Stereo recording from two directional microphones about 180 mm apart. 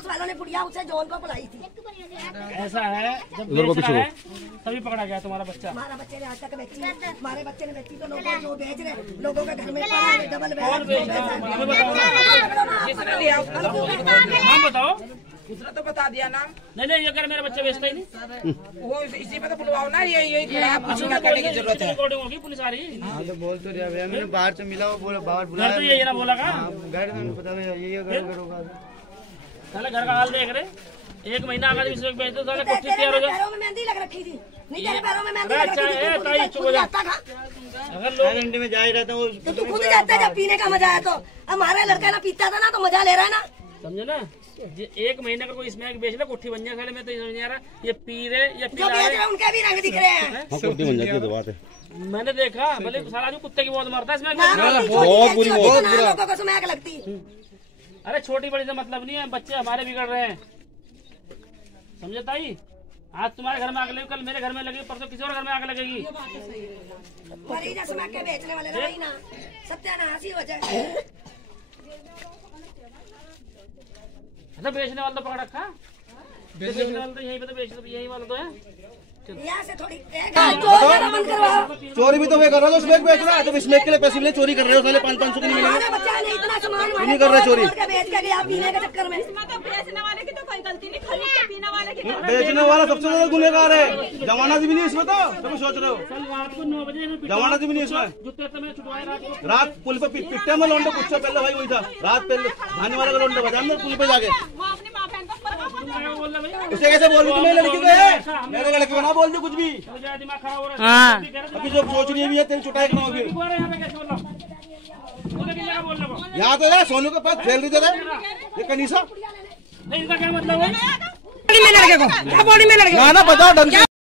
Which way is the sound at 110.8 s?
20° right (ahead or behind).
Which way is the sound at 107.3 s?
50° right (ahead or behind).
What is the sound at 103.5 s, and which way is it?
Speech, 40° right (ahead or behind).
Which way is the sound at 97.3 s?
35° right (ahead or behind).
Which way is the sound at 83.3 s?
45° right (ahead or behind).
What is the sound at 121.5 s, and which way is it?
Speech, 55° right (ahead or behind).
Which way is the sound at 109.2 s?
45° right (ahead or behind).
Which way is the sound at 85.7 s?
20° right (ahead or behind).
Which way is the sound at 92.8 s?
40° right (ahead or behind).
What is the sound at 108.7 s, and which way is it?
Speech, 60° right (ahead or behind).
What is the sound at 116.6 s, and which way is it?
Speech, 60° right (ahead or behind).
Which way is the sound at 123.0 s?
25° left (ahead or behind).